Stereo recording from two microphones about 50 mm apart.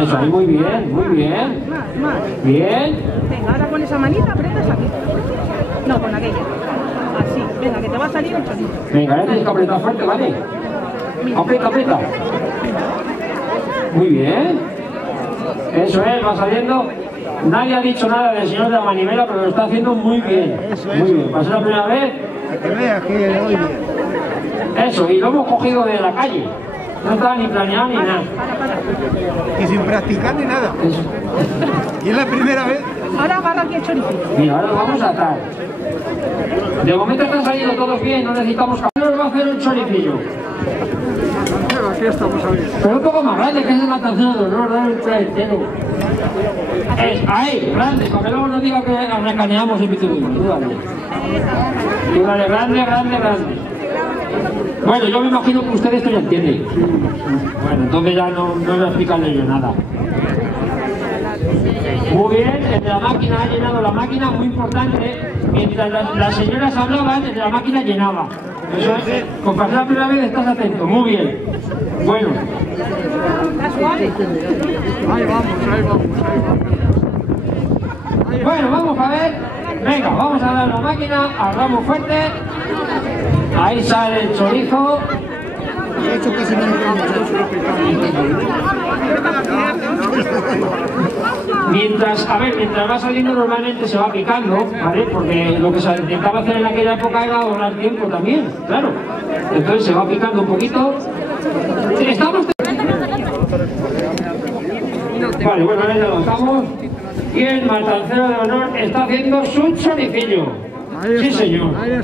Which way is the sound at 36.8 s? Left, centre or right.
Left.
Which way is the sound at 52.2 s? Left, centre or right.
Left.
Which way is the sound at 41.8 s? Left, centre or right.
Centre.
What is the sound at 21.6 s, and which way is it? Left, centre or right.
A man's voice, left.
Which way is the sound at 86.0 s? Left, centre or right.
Left.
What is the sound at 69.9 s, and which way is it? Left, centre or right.
A man's voice, left.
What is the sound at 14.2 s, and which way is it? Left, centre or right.
A man's voice, left.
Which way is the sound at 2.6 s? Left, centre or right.
Left.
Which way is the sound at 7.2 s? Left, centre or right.
Right.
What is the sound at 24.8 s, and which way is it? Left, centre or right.
A woman's voice, left.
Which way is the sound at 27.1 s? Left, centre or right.
Left.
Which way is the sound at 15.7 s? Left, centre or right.
Left.